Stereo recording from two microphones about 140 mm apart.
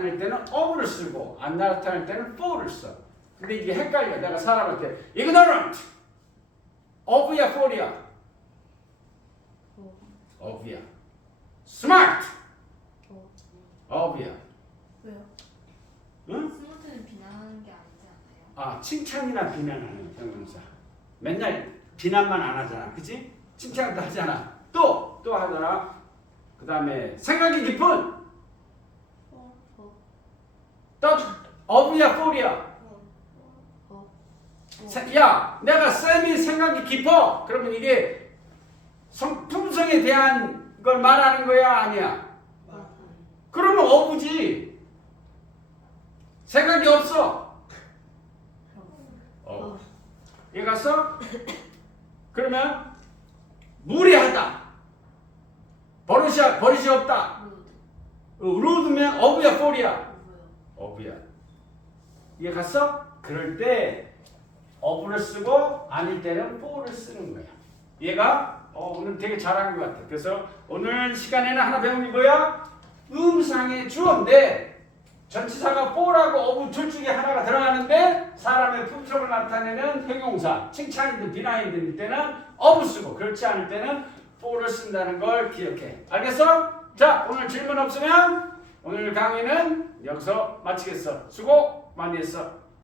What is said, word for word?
나타낼 때는 of를 쓰고 안 나타낼 때는 for를 써. 근데 이게 헷갈려. 내가 사람한테 ignorant, of야 for이야? of야. smart, of야. 왜요? 응? 스마트는 비난하는 게 아니지 않나요? 아, 칭찬이나 비난하는 형용사. 맨날 비난만 안 하잖아, 그치? 칭찬도 하잖아. 또! 또 하잖아. 그 다음에 생각이 깊은 어, 어. 또 of야 for이야? 어, 어, 어. 야, 내가 쌤이 생각이 깊어. 그러면 이게 성, 품성에 대한 걸 말하는 거야, 아니야? 어. 그러면 of지. 생각이 없어. 어. 이해 갔어? 그러면 무례하다. 버릇이, 버릇이 없다. 루드면 of야 for이야? of야. 이해 갔어? 그럴 때 of를 쓰고 아닐 때는 for를 쓰는 거야. 얘가 어, 오늘 되게 잘한 것 같아. 그래서 오늘 시간에는 하나 배운 게 뭐야? 음상의 주어인데 전치사가 for라고 of 둘 중에 하나가 들어가는데 사람의 품성을 나타내는 형용사, 칭찬이든 비난이든 때는 of 쓰고 그렇지 않을 때는 for를 쓴다는 걸 기억해. 알겠어? 자, 오늘 질문 없으면 오늘 강의는 여기서 마치겠어. 수고 많이 했어.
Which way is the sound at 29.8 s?
45° left (ahead or behind).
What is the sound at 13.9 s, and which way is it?
A man's voice, 15° left (ahead or behind).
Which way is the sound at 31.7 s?
10° left (ahead or behind).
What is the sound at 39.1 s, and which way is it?
A man's voice, 10° left (ahead or behind).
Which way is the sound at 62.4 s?
15° left (ahead or behind).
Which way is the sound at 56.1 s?
15° left (ahead or behind).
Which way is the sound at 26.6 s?
15° left (ahead or behind).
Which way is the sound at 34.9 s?
10° left (ahead or behind).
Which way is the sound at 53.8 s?
15° left (ahead or behind).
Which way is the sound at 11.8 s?
10° left (ahead or behind).